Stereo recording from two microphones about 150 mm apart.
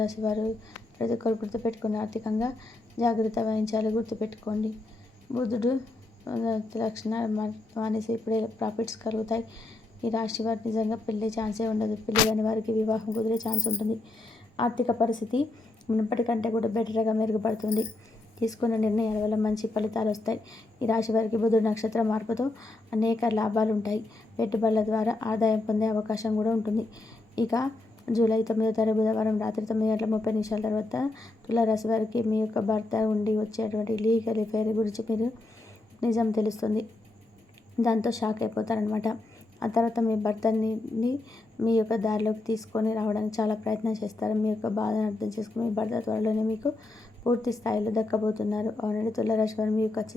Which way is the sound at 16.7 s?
25° left (ahead or behind).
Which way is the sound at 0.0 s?
20° left (ahead or behind).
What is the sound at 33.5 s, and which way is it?
A woman's voice, 20° left (ahead or behind).